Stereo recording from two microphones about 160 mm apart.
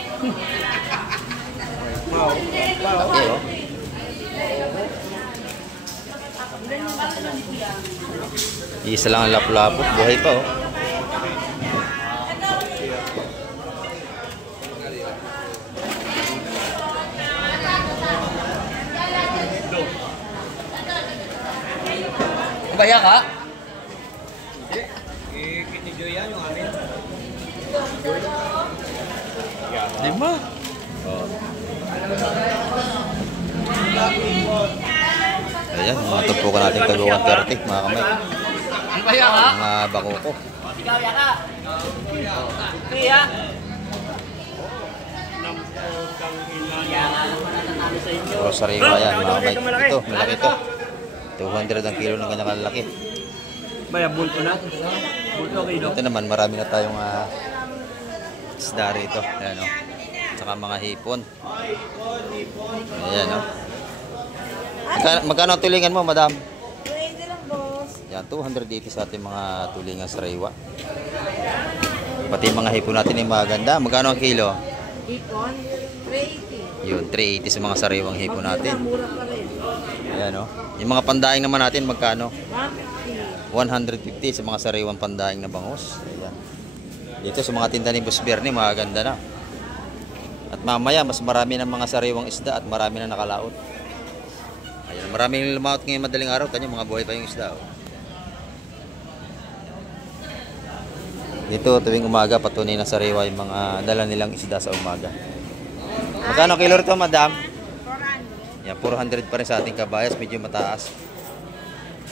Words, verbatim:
Wow. Wow. Isa lang ang lapu-lapu, buhay pa oh. Baya ka? Hindi. Eh, kinijoy yan yung amin. Di ba? Oo. Ayan, mga tumpukan natin kag one thirty, mga kamay. Baya ka? Mga bakoko. Ikaw ya ka? Iya. Rosary ba yan, mga kamay? Ito, malaki ito. two hundred ang kilo ng kanyang kalaki. Baya, bulto na? Bulto okay, no? Ito naman, marami na tayong uh, isda rito. Ayan, o. Saka mga hipon. Ayan, o. Magkano, magkano ang tulingan mo, madam? two eighty lang, boss. Yan, two eighty sa ating mga tulingan sa Raywa. Pati mga hipon natin ay maganda. Magkano ang kilo? Hipon? three eighty. Yun, three eighty sa mga sariwang hipon natin. Mura pa rin. Ayan, o. Yung mga pandaing naman natin, magkano? one fifty sa mga sariwang pandaing na bangus. Ayan. Dito sa mga tinda ni Boss Bernie, maganda na. At mamaya, mas marami ng mga sariwang isda at marami na nakalaot. Ayan, maraming lumaot ngayong madaling araw. Tanyo, mga buhay pa yung isda. O. Dito, tuwing umaga, patunay na sariwa yung mga dala nilang isda sa umaga. Magkano kilo rito, madam? four hundred. Yan, four hundred pa rin sa ating kabayas, medyo mataas.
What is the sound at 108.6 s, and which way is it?
A man's voice, 5° left (ahead or behind).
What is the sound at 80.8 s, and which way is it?
A man's voice, 10° left (ahead or behind).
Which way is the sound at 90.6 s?
Centre (ahead or behind).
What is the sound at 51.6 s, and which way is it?
A man's voice, 5° right (ahead or behind).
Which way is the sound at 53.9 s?
15° right (ahead or behind).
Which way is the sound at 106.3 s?
10° left (ahead or behind).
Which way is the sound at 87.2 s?
25° left (ahead or behind).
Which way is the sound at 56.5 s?
30° left (ahead or behind).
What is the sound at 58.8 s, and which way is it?
Speech, 20° left (ahead or behind).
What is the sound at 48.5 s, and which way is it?
A man's voice, 5° left (ahead or behind).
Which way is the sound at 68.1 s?
10° right (ahead or behind).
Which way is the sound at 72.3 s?
10° left (ahead or behind).